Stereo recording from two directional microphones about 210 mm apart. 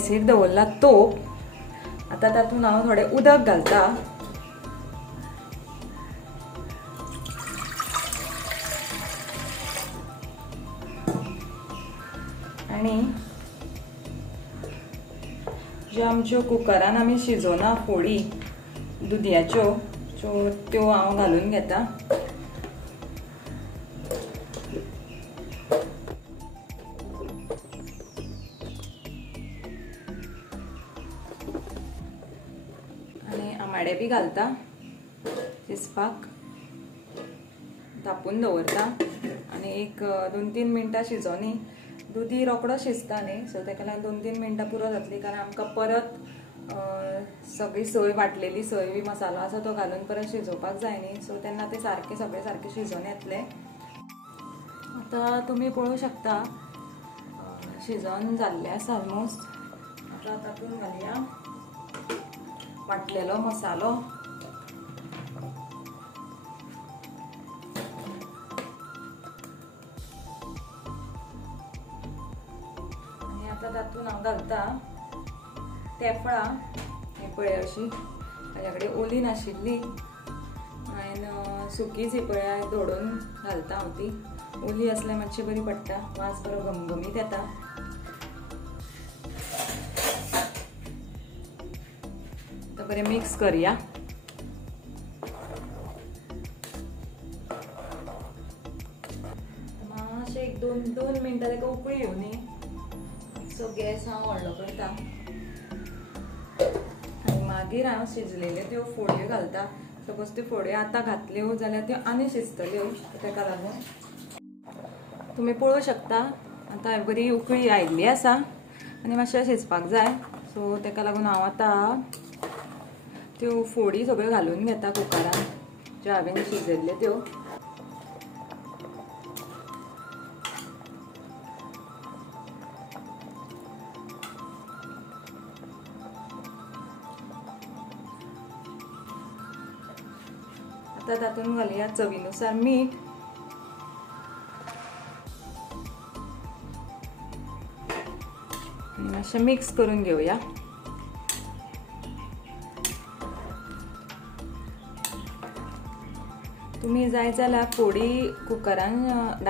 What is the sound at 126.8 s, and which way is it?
Speech, centre (ahead or behind).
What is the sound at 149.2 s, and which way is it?
Speech, 40° left (ahead or behind).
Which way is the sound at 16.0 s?
30° left (ahead or behind).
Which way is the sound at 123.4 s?
40° left (ahead or behind).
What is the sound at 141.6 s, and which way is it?
Speech, 40° left (ahead or behind).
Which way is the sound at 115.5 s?
50° left (ahead or behind).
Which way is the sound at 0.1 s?
50° left (ahead or behind).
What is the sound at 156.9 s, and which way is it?
Speech, 40° left (ahead or behind).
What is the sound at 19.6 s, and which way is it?
A woman's voice, 30° left (ahead or behind).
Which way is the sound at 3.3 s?
50° left (ahead or behind).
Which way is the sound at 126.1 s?
45° left (ahead or behind).